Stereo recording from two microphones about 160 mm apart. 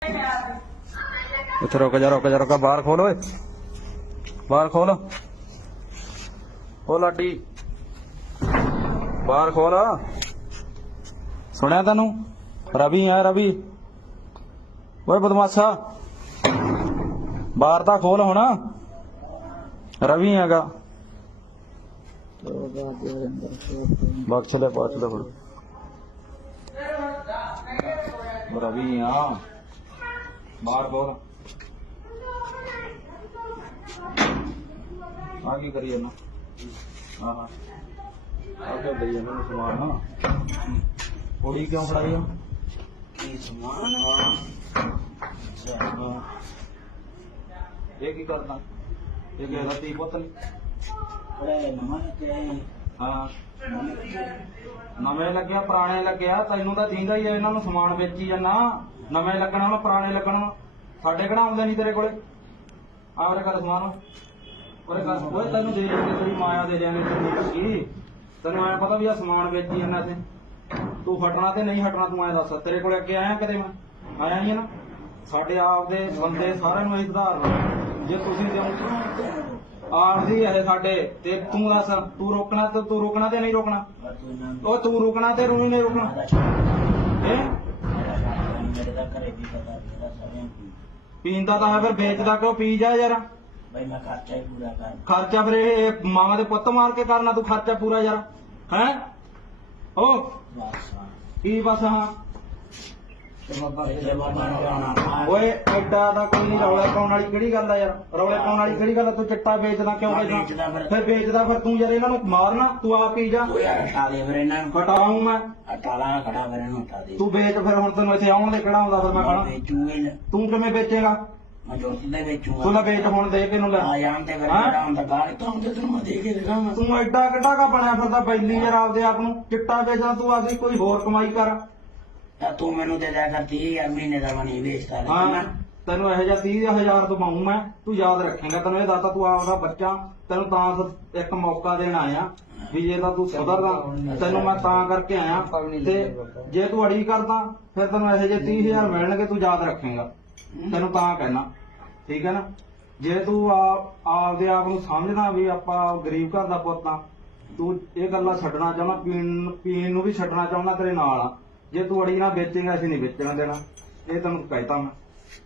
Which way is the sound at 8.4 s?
Centre (ahead or behind).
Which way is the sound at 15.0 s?
30° left (ahead or behind).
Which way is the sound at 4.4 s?
10° left (ahead or behind).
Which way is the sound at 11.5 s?
25° left (ahead or behind).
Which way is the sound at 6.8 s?
15° left (ahead or behind).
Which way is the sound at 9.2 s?
Centre (ahead or behind).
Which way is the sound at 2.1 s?
15° left (ahead or behind).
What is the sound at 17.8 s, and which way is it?
A man's voice, 35° left (ahead or behind).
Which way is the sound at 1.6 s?
Centre (ahead or behind).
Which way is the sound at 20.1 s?
Centre (ahead or behind).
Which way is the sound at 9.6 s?
15° left (ahead or behind).